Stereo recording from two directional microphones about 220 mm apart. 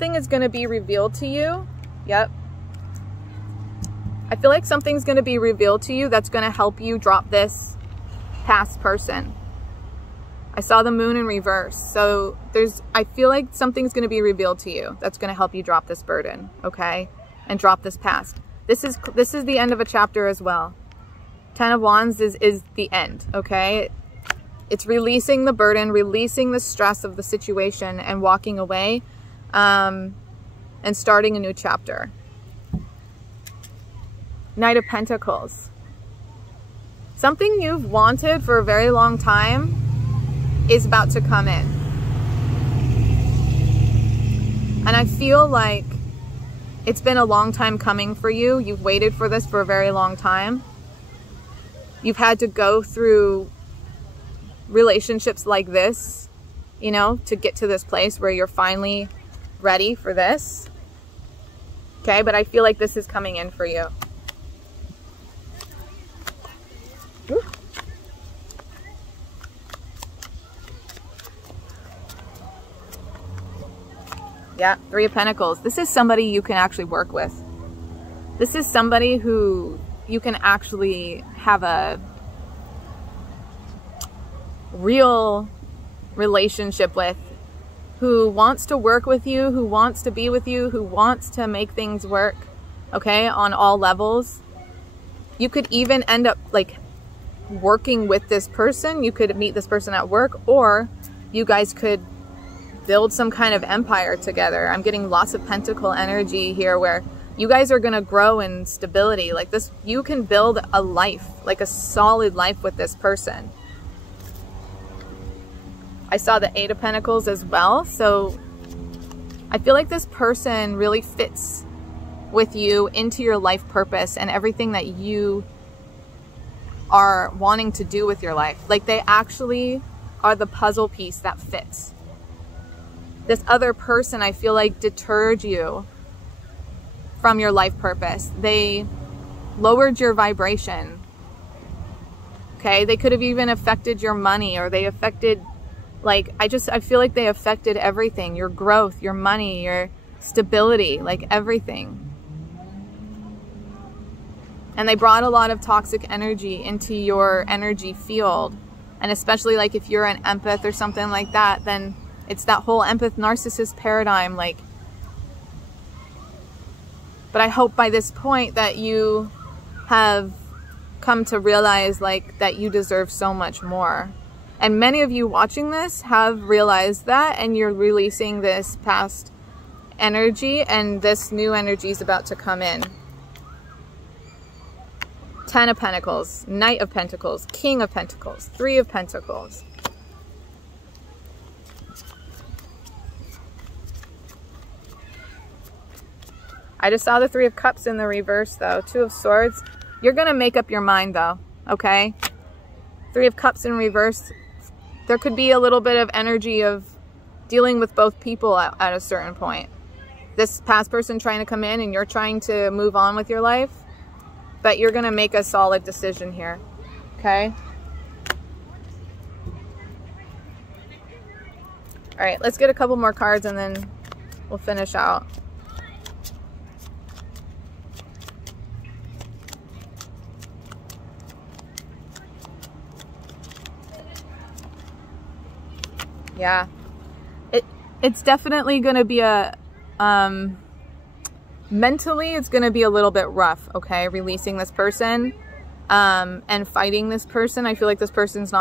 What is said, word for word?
something is going to be revealed to you. Yep. I feel like something's going to be revealed to you that's going to help you drop this past person. I saw the moon in reverse. So there's, I feel like something's going to be revealed to you that's going to help you drop this burden, okay? And drop this past. This is, this is the end of a chapter as well. Ten of Wands is, is the end, okay? It's releasing the burden, releasing the stress of the situation and walking away um, and starting a new chapter. Knight of Pentacles. Something you've wanted for a very long time is about to come in. And I feel like it's been a long time coming for you. You've waited for this for a very long time. You've had to go through relationships like this, you know, to get to this place where you're finally ready for this. Okay, but I feel like this is coming in for you. Ooh. Yeah, Three of Pentacles. This is somebody you can actually work with. This is somebody who you can actually have a real relationship with, who wants to work with you, who wants to be with you, who wants to make things work, okay, on all levels. You could even end up like working with this person. You could meet this person at work, or you guys could build some kind of empire together. I'm getting lots of pentacle energy here where you guys are going to grow in stability. Like this, you can build a life, like a solid life with this person. I saw the Eight of Pentacles as well. So I feel like this person really fits with you into your life purpose and everything that you are wanting to do with your life. Like they actually are the puzzle piece that fits. This other person, I feel like, deterred you from your life purpose. They lowered your vibration. Okay, they could have even affected your money, or they affected, like, I just, I feel like they affected everything. Your growth, your money, your stability, like everything. And they brought a lot of toxic energy into your energy field. And especially like if you're an empath or something like that, then it's that whole empath narcissist paradigm. Like, but I hope by this point that you have come to realize like that you deserve so much more. And many of you watching this have realized that, and you're releasing this past energy, and this new energy is about to come in. Ten of Pentacles, Knight of Pentacles, King of Pentacles, Three of Pentacles. I just saw the Three of Cups in the reverse though. Two of Swords. You're going to make up your mind though, okay? Three of Cups in reverse. There could be a little bit of energy of dealing with both people at, at a certain point. This past person trying to come in and you're trying to move on with your life. But you're going to make a solid decision here, okay? All right, let's get a couple more cards and then we'll finish out. Yeah, it it's definitely going to be a, um, mentally it's going to be a little bit rough, okay? Releasing this person, um, and fighting this person. I feel like this person's not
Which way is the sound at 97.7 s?
15° left (ahead or behind).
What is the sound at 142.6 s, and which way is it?
Speech, 10° left (ahead or behind).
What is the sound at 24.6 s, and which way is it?
Speech, 10° left (ahead or behind).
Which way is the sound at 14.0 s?
15° left (ahead or behind).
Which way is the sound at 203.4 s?
10° left (ahead or behind).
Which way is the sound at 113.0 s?
15° left (ahead or behind).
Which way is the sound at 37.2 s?
5° left (ahead or behind).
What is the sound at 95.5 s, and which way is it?
Speech, 15° left (ahead or behind).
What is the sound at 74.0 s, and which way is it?
Speech, 10° left (ahead or behind).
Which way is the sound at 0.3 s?
10° left (ahead or behind).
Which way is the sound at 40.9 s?
10° left (ahead or behind).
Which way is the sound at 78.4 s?
10° left (ahead or behind).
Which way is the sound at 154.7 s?
10° left (ahead or behind).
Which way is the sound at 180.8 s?
15° left (ahead or behind).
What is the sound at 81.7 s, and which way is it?
Speech, 5° right (ahead or behind).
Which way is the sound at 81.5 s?
10° left (ahead or behind).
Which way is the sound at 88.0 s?
10° left (ahead or behind).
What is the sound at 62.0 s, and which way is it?
Speech, 15° left (ahead or behind).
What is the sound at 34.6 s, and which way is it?
Speech, 10° left (ahead or behind).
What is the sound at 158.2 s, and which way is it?
Speech, 10° left (ahead or behind).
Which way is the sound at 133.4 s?
10° left (ahead or behind).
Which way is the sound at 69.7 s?
Centre (ahead or behind).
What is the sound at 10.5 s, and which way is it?
Speech, 10° left (ahead or behind).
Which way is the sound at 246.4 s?
5° right (ahead or behind).